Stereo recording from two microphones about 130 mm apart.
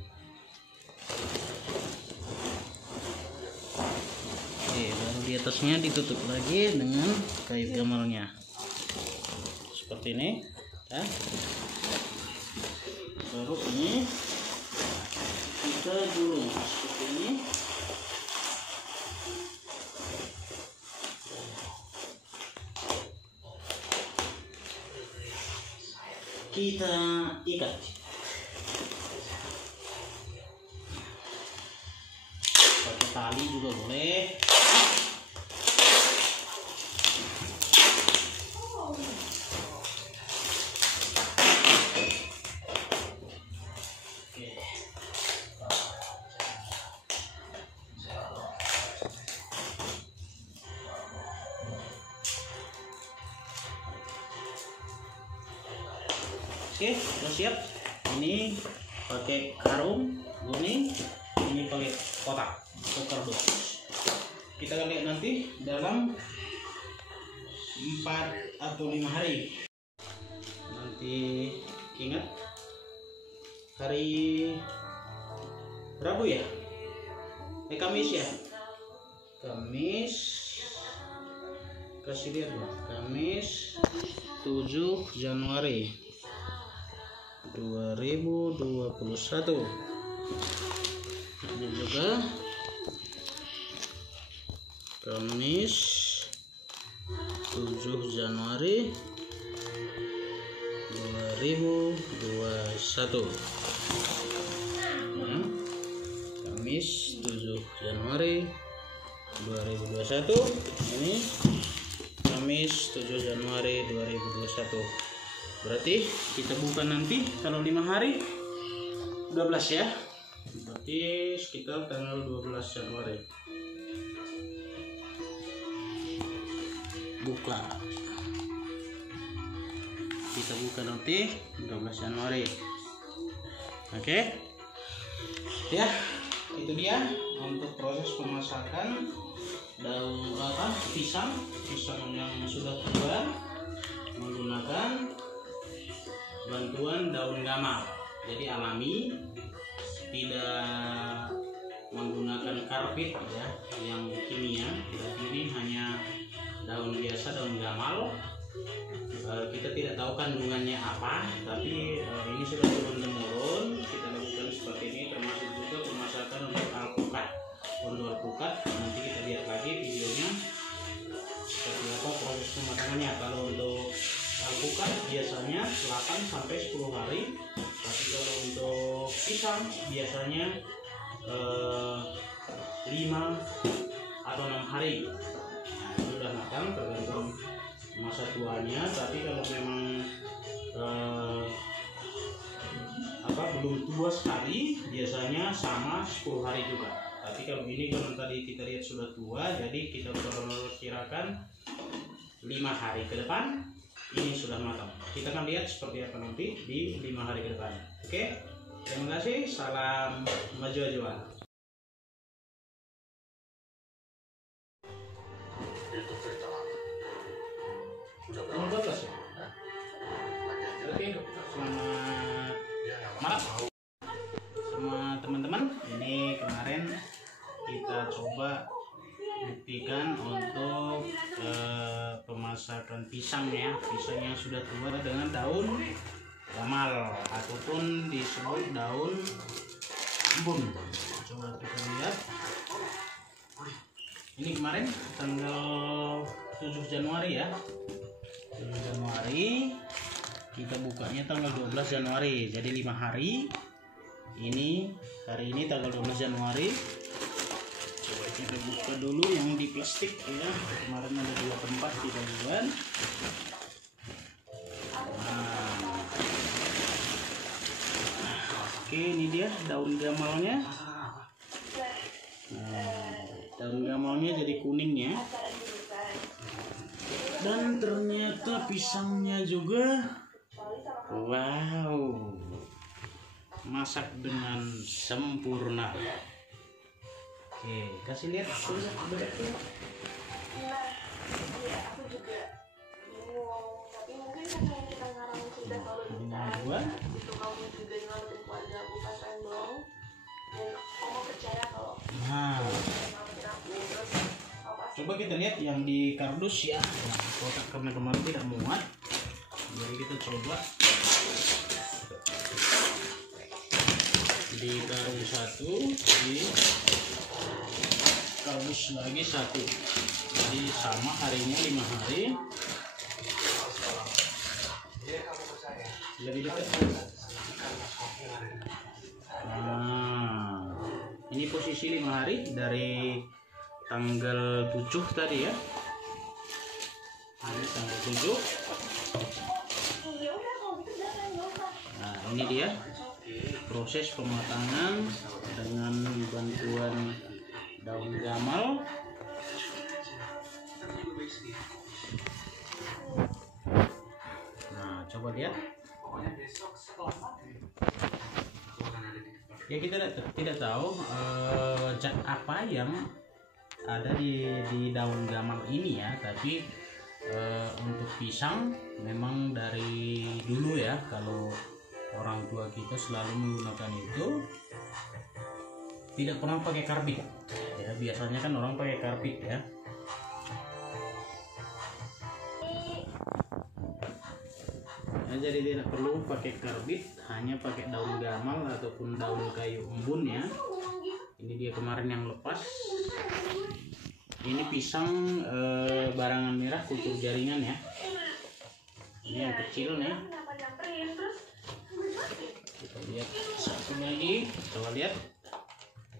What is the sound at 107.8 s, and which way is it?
Speech, 40° right (ahead or behind).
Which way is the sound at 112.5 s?
20° right (ahead or behind).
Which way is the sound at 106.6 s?
65° right (ahead or behind).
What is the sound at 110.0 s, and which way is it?
Speech, 55° right (ahead or behind).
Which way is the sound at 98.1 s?
40° right (ahead or behind).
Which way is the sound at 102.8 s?
45° right (ahead or behind).